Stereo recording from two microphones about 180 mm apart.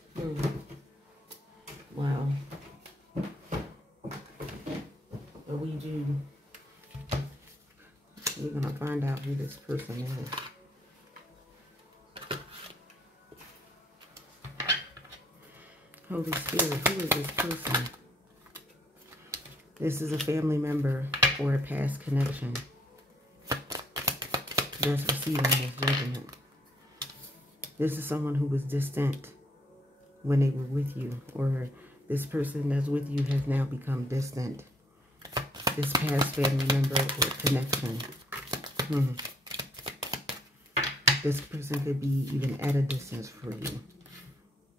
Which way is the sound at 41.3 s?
15° right (ahead or behind).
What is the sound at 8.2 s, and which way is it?
Speech, 15° right (ahead or behind).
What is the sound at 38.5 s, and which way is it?
Typewriter, 20° right (ahead or behind).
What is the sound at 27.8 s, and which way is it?
Speech, 10° right (ahead or behind).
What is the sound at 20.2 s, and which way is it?
Speech, 15° right (ahead or behind).